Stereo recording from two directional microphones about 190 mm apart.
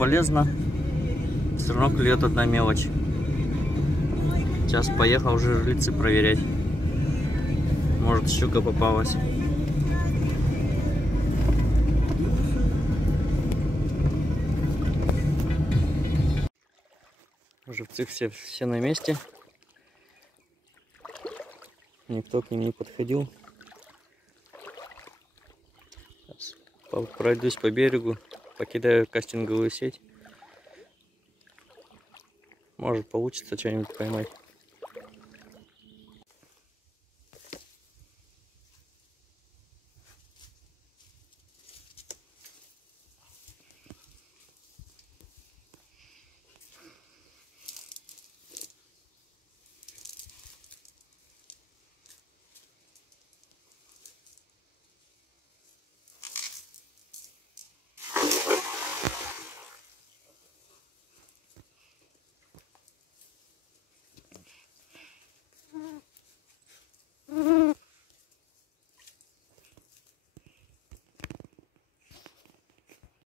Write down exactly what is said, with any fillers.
Полезно. Все равно клюет одна мелочь. Сейчас поехал жерлицы проверять. Может, щука попалась. Живцы все, все на месте. Никто к ним не подходил. Сейчас пройдусь по берегу, покидаю кастинговую сеть. Может, получится что-нибудь поймать.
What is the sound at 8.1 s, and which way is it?
Speech, 15° left (ahead or behind).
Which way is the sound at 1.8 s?
10° left (ahead or behind).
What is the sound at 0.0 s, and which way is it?
Speech, 15° left (ahead or behind).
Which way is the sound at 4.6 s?
20° left (ahead or behind).